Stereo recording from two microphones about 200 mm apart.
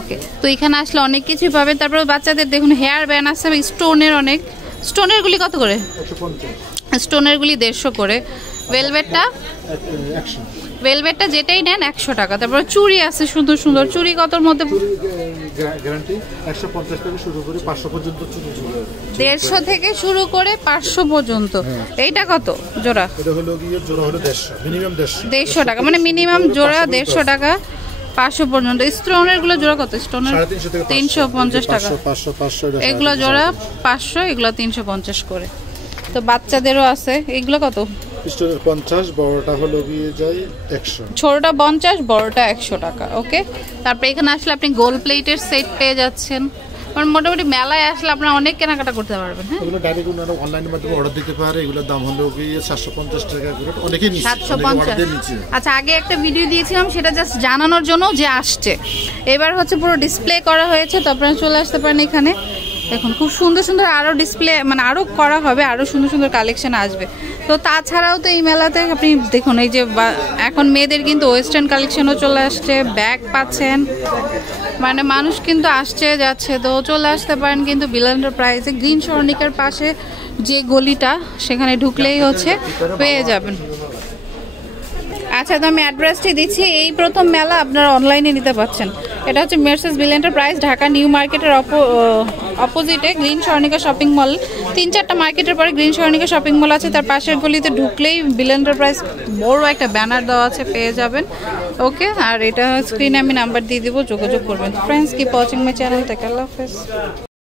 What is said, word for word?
তো এখানে আসলে অনেক কিছুই পাবেন। তারপর বাচ্চাদের দেখুন হেয়ার ব্যান্ড আছে স্টোনের, অনেক স্টোনের গুলি কত করে? স্টোনের গুলি দেড়শো করে। ভেলভেটটা ভেলভেটটা যেটাই নেন একশো টাকা। তারপর চুড়ি আছে সুন্দর সুন্দর। চুড়ি কতর মধ্যে? দেড়শো থেকে শুরু করে পাঁচশো পর্যন্ত। এইটা কত জোড়া? দেড়শো টাকা, মানে মিনিমাম জোড়া দেড়শো টাকা, পাঁচশো পর্যন্ত। স্টোনের গুলো জোড়া কত? স্টোনের তিনশো পঞ্চাশ টাকা, এগুলো জোড়া পাঁচশো, এগুলো তিনশো পঞ্চাশ করে। তো বাচ্চাদেরও আছে। এগুলো কত? পঞ্চাশ, বড়টা হলো গিয়ে যায় একশো, ছোটটা পঞ্চাশ, বড়টা একশো টাকা। ওকে। তারপরে এখানে আসলে আপনি গোল্ড প্লেটের সেট পেয়ে যাচ্ছেন। মানে মোটামুটি মেলায় আসলে আপনারা অনেক কেনাকাটা করতে পারবেন। হ্যাঁ, এগুলো ডাইরেক্ট আপনারা অনলাইনের মাধ্যমে অর্ডার দিতে পারে। এগুলোর দাম হলো গিয়ে সাতশো পঞ্চাশ টাকা করে, অনেকেই নিচ্ছে সাতশো পঞ্চাশ। আচ্ছা, আগে একটা ভিডিও দিয়েছিলাম, সেটা জাস্ট জানানোর জন্য যে আসছে। এবার হচ্ছে পুরো ডিসপ্লে করা হয়েছে, তো আপনারা চলে আসতে পারেন এখানে। দেখুন খুব সুন্দর সুন্দর আরও ডিসপ্লে, মানে আরও করা হবে, আরও সুন্দর সুন্দর কালেকশন আসবে। তো তাছাড়াও তো এই মেলাতে আপনি দেখুন এই যে এখন মেয়েদের কিন্তু ওয়েস্টার্ন কালেকশনও চলে আসছে, ব্যাগ পাচ্ছেন, মানে মানুষ কিন্তু আসছে যাচ্ছে। তো চলে আসতে পারেন কিন্তু বিল এন্টারপ্রাইজে, গ্রিন স্বর্ণিকার পাশে যে গলিটা, সেখানে ঢুকলেই হচ্ছে পেয়ে যাবেন। আচ্ছা, তো আমি অ্যাড্রেসটি দিচ্ছি। এই প্রথম মেলা আপনারা অনলাইনে নিতে পারছেন। এটা হচ্ছে মেসার্স বিল এন্টারপ্রাইজ, ঢাকা নিউ মার্কেটের অপোজিটে গ্রিন স্বর্ণিকা শপিং মল। তিন চারটা মার্কেটের পরে গ্রিন স্বর্ণিকা শপিং মল আছে, তার পাশের গলিতে ঢুকলেই বিল এন্টারপ্রাইজ বড় একটা ব্যানার দেওয়া আছে, পেয়ে যাবেন। ওকে, আর এটা স্ক্রিনে আমি নাম্বার দিয়ে দিব, যোগাযোগ করবেন। Friends, keep watching my channel. Take care, আল্লাহ হাফেজ।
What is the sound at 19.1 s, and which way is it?
A woman's voice, 10° left (ahead or behind).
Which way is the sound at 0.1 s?
5° right (ahead or behind).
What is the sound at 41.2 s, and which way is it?
Speech, centre (ahead or behind).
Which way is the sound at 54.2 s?
Centre (ahead or behind).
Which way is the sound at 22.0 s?
10° left (ahead or behind).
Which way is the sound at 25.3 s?
5° left (ahead or behind).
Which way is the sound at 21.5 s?
20° left (ahead or behind).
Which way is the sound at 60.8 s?
15° left (ahead or behind).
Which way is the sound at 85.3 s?
5° right (ahead or behind).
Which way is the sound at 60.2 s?
5° left (ahead or behind).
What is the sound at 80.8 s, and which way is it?
Speech, 5° left (ahead or behind).